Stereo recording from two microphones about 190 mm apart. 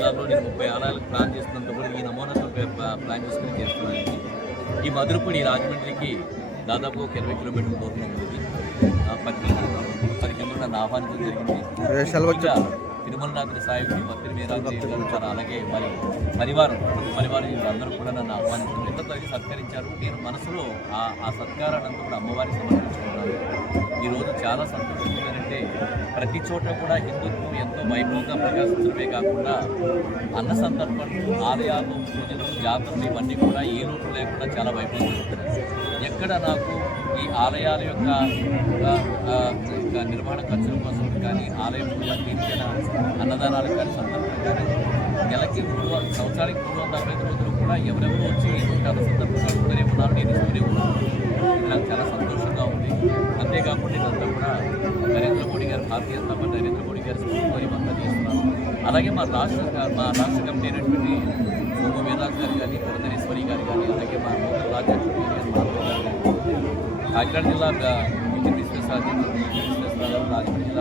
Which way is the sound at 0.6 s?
5° left (ahead or behind).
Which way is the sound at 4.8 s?
5° left (ahead or behind).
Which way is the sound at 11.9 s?
20° left (ahead or behind).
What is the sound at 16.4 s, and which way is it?
Speech, centre (ahead or behind).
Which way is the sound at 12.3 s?
Centre (ahead or behind).